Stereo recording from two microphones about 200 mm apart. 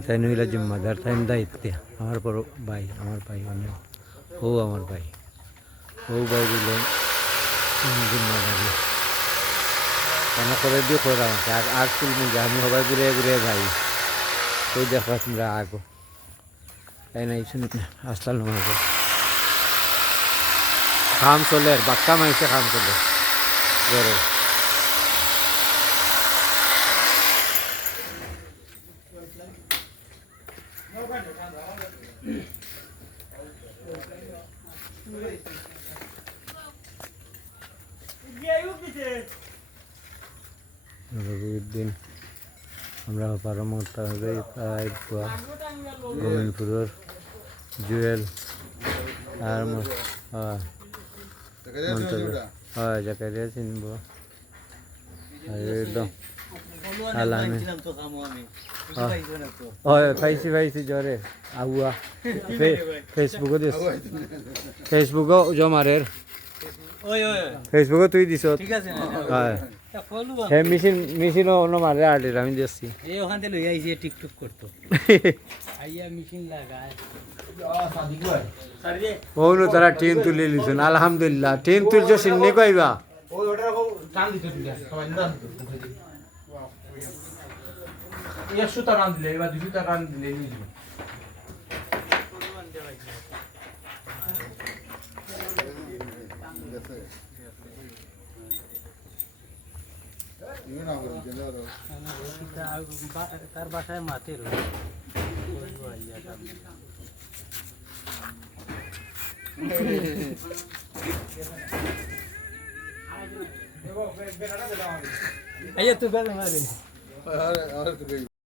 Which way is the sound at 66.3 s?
45° left (ahead or behind).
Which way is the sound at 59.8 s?
15° right (ahead or behind).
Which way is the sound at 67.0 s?
15° right (ahead or behind).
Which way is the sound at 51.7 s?
60° right (ahead or behind).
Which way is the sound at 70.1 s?
20° right (ahead or behind).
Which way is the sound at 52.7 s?
Centre (ahead or behind).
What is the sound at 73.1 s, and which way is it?
Speech, 30° right (ahead or behind).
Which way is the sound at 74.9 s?
10° right (ahead or behind).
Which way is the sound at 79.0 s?
Centre (ahead or behind).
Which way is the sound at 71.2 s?
15° right (ahead or behind).